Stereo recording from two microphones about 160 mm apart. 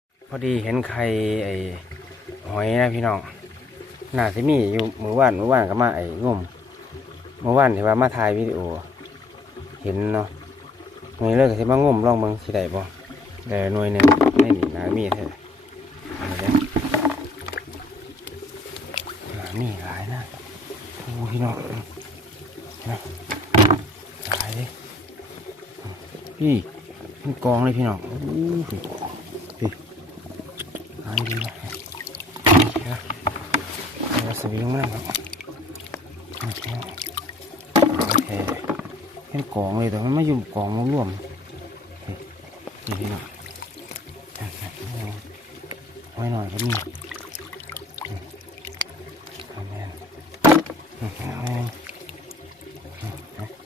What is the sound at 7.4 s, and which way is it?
Speech, 15° right (ahead or behind).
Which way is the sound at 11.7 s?
15° right (ahead or behind).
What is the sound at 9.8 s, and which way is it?
Speech, 15° right (ahead or behind).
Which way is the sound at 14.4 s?
5° right (ahead or behind).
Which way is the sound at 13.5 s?
10° right (ahead or behind).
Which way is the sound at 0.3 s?
Centre (ahead or behind).